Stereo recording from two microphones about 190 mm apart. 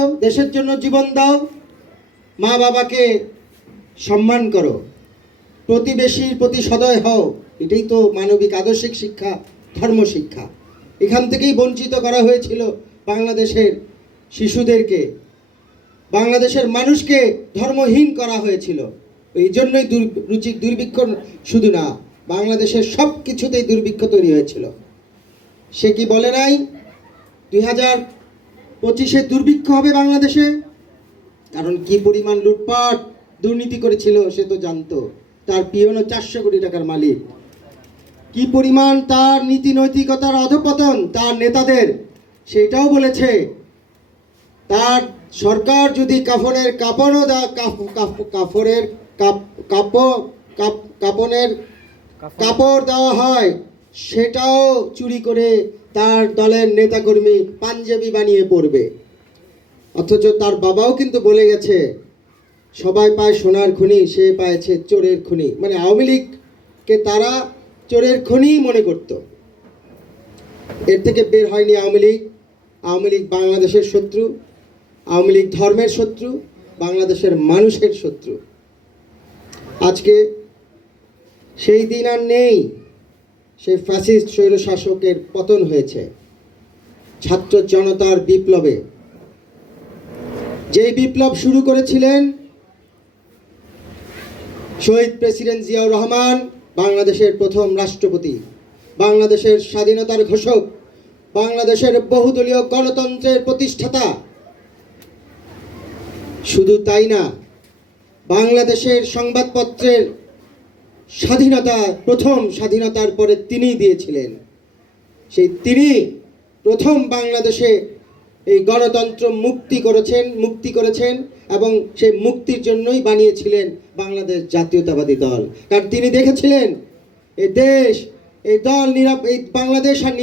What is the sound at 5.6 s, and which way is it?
A man's voice, 40° left (ahead or behind).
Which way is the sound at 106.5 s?
45° left (ahead or behind).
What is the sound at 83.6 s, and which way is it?
A man's voice, 40° left (ahead or behind).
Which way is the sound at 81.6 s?
40° left (ahead or behind).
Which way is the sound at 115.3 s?
40° left (ahead or behind).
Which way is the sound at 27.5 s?
40° left (ahead or behind).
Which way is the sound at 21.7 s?
40° left (ahead or behind).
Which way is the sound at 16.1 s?
40° left (ahead or behind).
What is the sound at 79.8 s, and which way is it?
A man's voice, 40° left (ahead or behind).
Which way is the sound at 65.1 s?
45° left (ahead or behind).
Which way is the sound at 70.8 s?
45° left (ahead or behind).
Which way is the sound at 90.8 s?
45° left (ahead or behind).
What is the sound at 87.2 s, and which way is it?
A man's voice, 40° left (ahead or behind).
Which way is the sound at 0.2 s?
40° left (ahead or behind).